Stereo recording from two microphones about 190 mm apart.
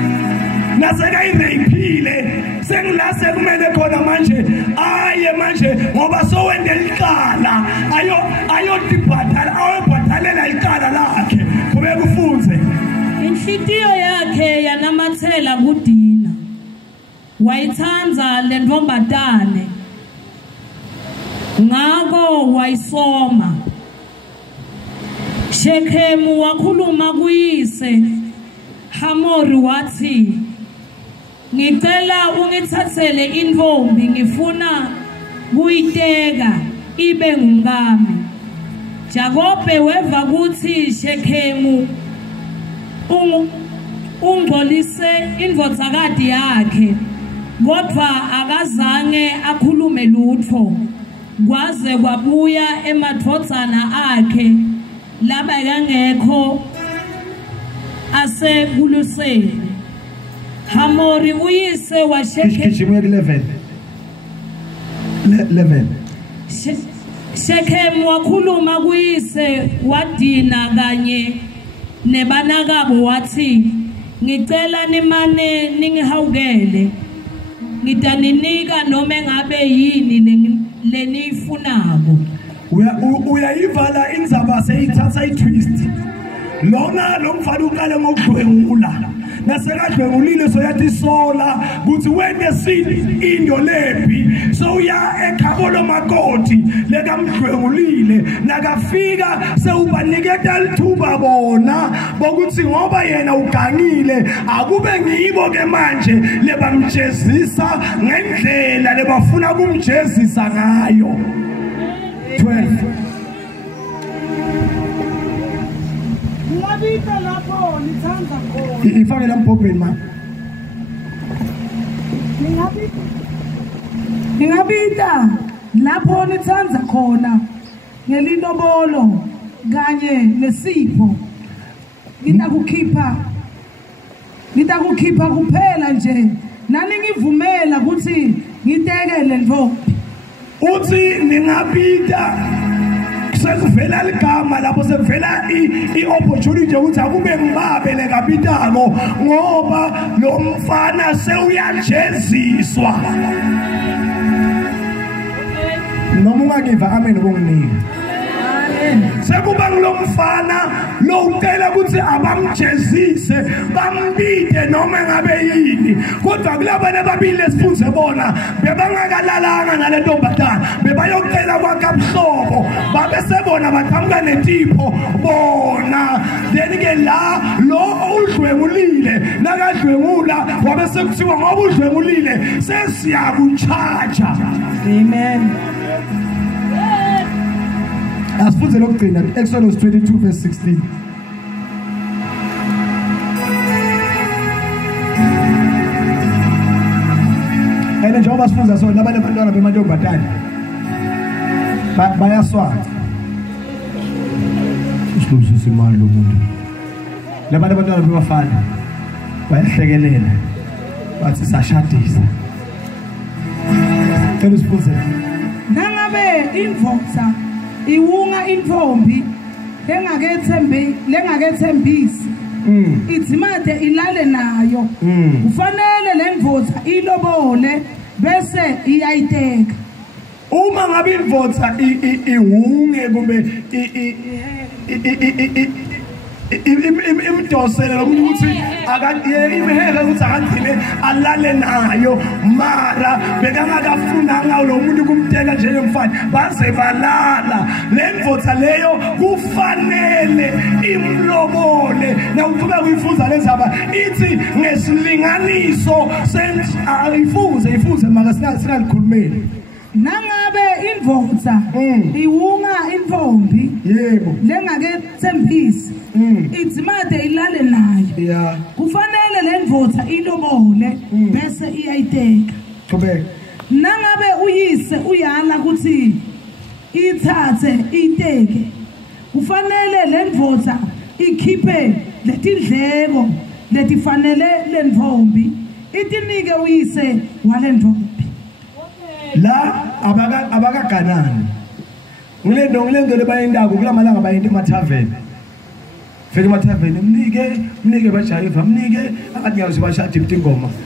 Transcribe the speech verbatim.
naseka iraphile sengila sekumele khona manje aye manje ngoba sowende likala ayo ayo dibhatala ayo bhatalela ikala lakhe kube kufunze inhlitiyo yakhe yanamathela kudina wayithanza le ntombazane ngako wayisoma Shekhemu wakhuluma kuyise Hamori wathi ngicela ungithathele intombi ngifuna kuyiteka ibe ngumkami Jakobe weva kuthi Shekhemu ungcolise indvodzakati yakhe kodwa akazange akhulume lutho kwaze kwabuya emadvodzana akhe laba kangekho ase kuluseni Hamori uyise wa Shekhemu eleven eleven Shekhemu wakhuluma kuyise wadina kanye nebanakabo wathi ngicela nimane ningihawukele ngidaninika noma ngabe yini lenifunako uyayivala indzaba seyithatha itwist lona lomfana uqale ngokudwengula nasekadwengulile soyathi sola kuthi wende sini indo lephi so uya ekhakolo makoti lekamdwengulile nakafika sewubaniketa lithuba bona bokuthi ngoba yena ugangile akube ngibo ke manje lebamjezisa ngendlela lebafuna kumjezisa ngayo twelve ifake lampopeni ma ngingabita lapho nithanza khona ngelindobolo kanye nesipho ngitakukhipha ngitakukhipha kuphela nje nani ngivumela ukuthi ngitekele ntombi uthi ningabita sekuvela ligama lapho sekuvela i-opportunity ukuthi akube ngibabe lekabitako ngoba lo mfana sewuyajeziswa Noma ungangiva amen ukunginika. Sekuba ngilo mfana lo ucela ukuthi abamjezise bambide noma ngabe yini kodwa kulabana babili lesifunze bona bebangakalalanga nale ntombazana bebayocela kwaKaMhlobo babe sebona bathamuka netipho bona then ke la lo udlwengulile nakadlwengula wabe sekuthiwa ngoba udlwengulile sesiyakuchacha. Amen. Asifunze lokugcina Exodus twenty-two verse sixteen. Ene njengoba sifunza sona labanye abantwana bemantombazane bayaswata. Usibuze imali lo muntu. Labanye abantwana bebafana bayahlekelela bathi sashadisa. Cela usifunze. Nangabe indvodza iwunga intombi lengakethembi lengakethembisi ithimade ilale nayo kufanele lendvodza ilobole bese iyayiteka. Uma ngabe indvodza iwunge kumbe imdosele lomuntu ukuthi akadiye imhele ukuthi akadine alale nayo mara bekangakafunanga lo muntu kumteka njengemfana baze balala lendvodza leyo kufanele imlobole na uqhubeka uyifunza lezaba ithi ngesilinganiso sense ayifunze ifunze maka sinalikhulumeli. Nangabe indvodza iwunga intombi yebo lengakethembisi ithimade ilale nayo kufanele lendvodza ilobole bese iyayiteka. Qhubeka. Nangabe uyise uyala ukuthi ithathe iteke kufanele lendvodza ikhiphe letindleko letifanele lentombi itinike uyise walentombi. La abaka abakaganani ngilendo ngilendo lebayindako kulamalanga bayinto emathaveni feke emathaveni mnike mnike bajayiva mnike akathi ngiyazibashada ingoma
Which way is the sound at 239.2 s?
25° left (ahead or behind).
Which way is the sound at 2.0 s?
35° left (ahead or behind).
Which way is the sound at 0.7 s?
35° left (ahead or behind).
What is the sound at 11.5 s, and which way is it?
Music, 35° left (ahead or behind).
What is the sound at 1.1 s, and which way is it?
A man's voice, 35° left (ahead or behind).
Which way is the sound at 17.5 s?
35° left (ahead or behind).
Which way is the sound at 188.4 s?
25° left (ahead or behind).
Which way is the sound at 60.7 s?
35° left (ahead or behind).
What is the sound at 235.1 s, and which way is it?
Speech, 25° left (ahead or behind).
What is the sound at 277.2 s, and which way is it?
A man's voice, 35° left (ahead or behind).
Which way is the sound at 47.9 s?
35° left (ahead or behind).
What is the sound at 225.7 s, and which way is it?
A man's voice, 25° left (ahead or behind).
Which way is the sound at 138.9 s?
25° left (ahead or behind).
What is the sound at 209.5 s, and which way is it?
A man's voice, 25° left (ahead or behind).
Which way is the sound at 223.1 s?
25° left (ahead or behind).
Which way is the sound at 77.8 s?
35° left (ahead or behind).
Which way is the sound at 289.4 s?
40° left (ahead or behind).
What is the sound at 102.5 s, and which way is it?
Speech, 25° left (ahead or behind).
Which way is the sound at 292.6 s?
30° left (ahead or behind).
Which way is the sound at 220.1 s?
25° left (ahead or behind).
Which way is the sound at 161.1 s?
25° left (ahead or behind).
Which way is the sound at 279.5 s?
35° left (ahead or behind).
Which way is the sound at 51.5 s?
35° left (ahead or behind).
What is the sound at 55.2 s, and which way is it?
A man's voice, 35° left (ahead or behind).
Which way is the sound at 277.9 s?
35° left (ahead or behind).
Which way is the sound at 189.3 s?
25° left (ahead or behind).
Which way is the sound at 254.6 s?
25° left (ahead or behind).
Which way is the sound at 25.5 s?
35° left (ahead or behind).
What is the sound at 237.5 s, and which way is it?
Speech, 25° left (ahead or behind).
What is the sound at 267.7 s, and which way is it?
A man's voice, 30° left (ahead or behind).